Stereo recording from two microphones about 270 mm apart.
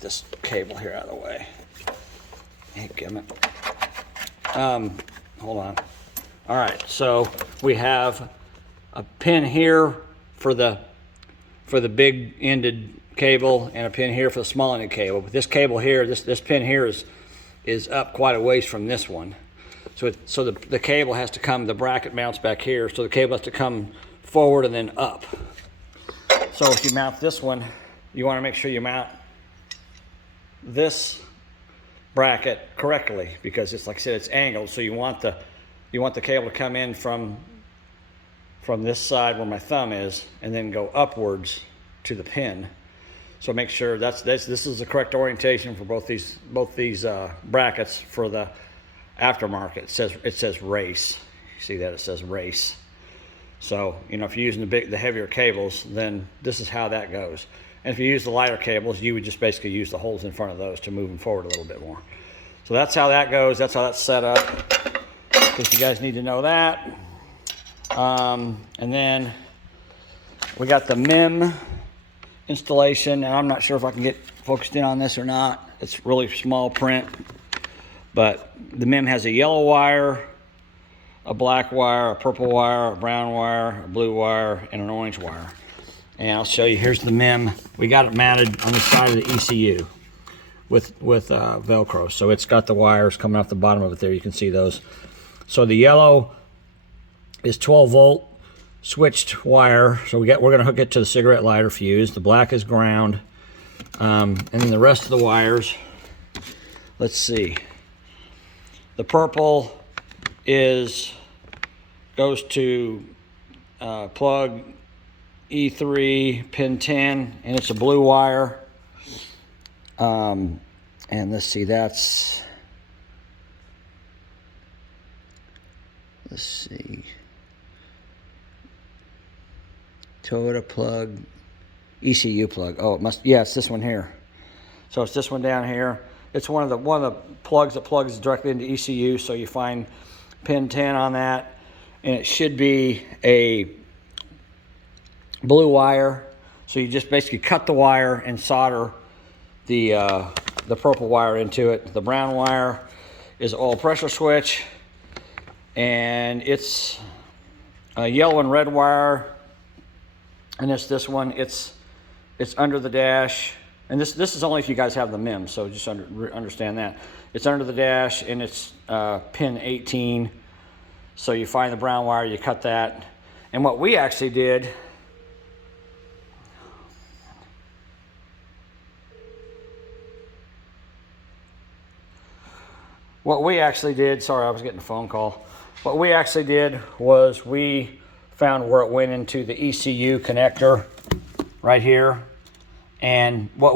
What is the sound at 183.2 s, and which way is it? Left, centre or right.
A man's voice, centre.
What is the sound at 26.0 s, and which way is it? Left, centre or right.
Cutlery, centre.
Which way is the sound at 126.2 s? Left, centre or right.
Centre.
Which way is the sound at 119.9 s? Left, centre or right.
Centre.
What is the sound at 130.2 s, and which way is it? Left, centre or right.
Speech, centre.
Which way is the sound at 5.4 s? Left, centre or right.
Centre.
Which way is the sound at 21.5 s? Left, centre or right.
Centre.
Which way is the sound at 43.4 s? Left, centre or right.
Centre.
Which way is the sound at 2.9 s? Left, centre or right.
Centre.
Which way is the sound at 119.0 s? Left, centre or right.
Left.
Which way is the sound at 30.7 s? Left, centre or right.
Centre.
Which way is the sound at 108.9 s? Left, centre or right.
Centre.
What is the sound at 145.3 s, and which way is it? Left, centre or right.
A man's voice, centre.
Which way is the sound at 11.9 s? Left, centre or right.
Centre.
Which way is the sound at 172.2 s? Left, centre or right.
Centre.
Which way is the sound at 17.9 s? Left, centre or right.
Centre.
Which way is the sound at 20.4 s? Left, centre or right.
Centre.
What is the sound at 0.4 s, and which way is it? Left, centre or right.
Speech, centre.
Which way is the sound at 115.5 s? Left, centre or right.
Centre.